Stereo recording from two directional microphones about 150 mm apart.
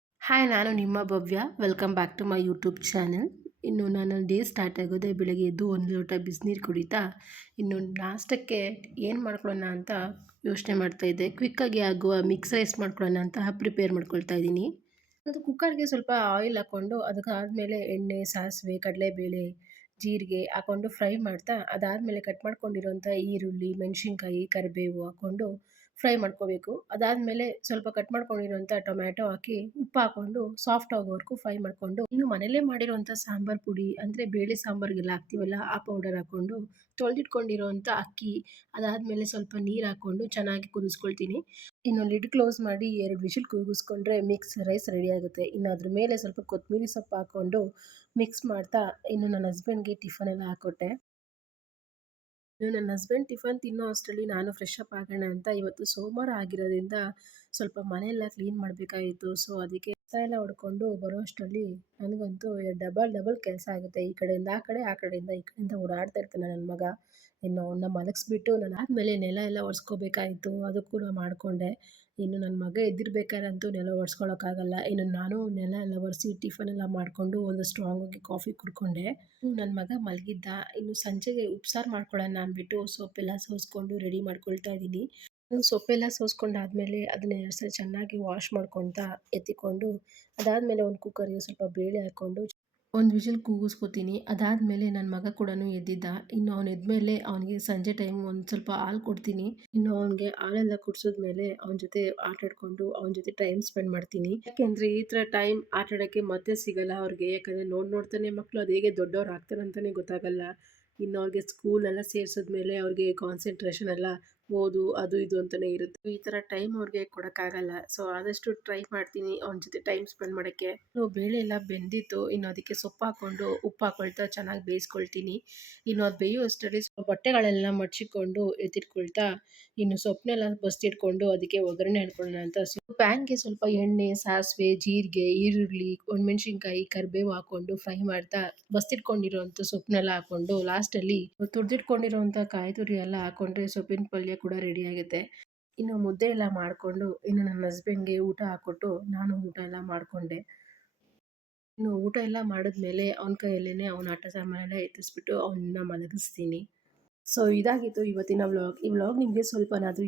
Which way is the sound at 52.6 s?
25° right (ahead or behind).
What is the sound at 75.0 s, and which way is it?
Speech, 15° right (ahead or behind).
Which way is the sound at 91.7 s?
20° right (ahead or behind).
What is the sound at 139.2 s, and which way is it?
Speech, 10° right (ahead or behind).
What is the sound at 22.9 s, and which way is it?
Speech, 20° right (ahead or behind).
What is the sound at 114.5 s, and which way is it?
Speech, 15° right (ahead or behind).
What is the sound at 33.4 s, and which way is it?
Speech, 10° right (ahead or behind).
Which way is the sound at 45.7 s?
25° right (ahead or behind).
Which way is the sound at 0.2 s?
20° right (ahead or behind).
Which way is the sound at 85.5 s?
25° right (ahead or behind).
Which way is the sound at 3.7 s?
10° right (ahead or behind).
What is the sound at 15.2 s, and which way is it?
Speech, 20° right (ahead or behind).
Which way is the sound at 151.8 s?
30° right (ahead or behind).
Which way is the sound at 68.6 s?
20° right (ahead or behind).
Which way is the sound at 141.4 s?
30° right (ahead or behind).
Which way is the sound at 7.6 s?
Centre (ahead or behind).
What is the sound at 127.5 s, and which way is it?
Speech, centre (ahead or behind).